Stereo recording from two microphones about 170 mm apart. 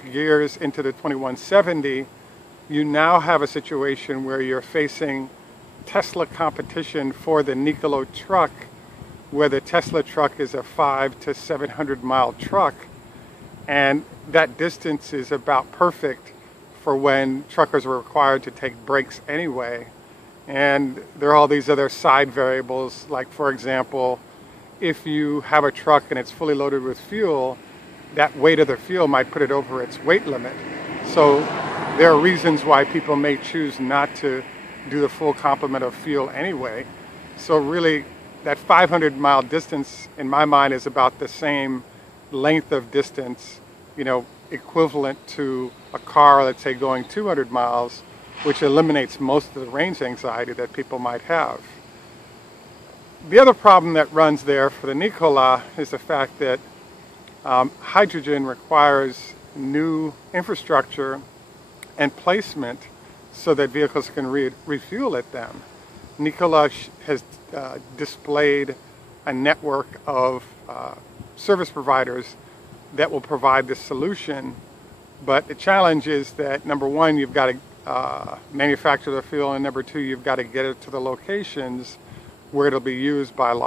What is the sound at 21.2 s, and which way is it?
A man's voice, 5° left (ahead or behind).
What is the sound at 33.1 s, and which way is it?
A man's voice, 10° left (ahead or behind).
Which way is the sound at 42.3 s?
5° left (ahead or behind).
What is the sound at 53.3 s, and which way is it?
Speech, 5° left (ahead or behind).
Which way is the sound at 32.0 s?
10° left (ahead or behind).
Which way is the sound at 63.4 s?
5° left (ahead or behind).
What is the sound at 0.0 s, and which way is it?
Speech, 10° left (ahead or behind).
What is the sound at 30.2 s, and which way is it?
Speech, 55° left (ahead or behind).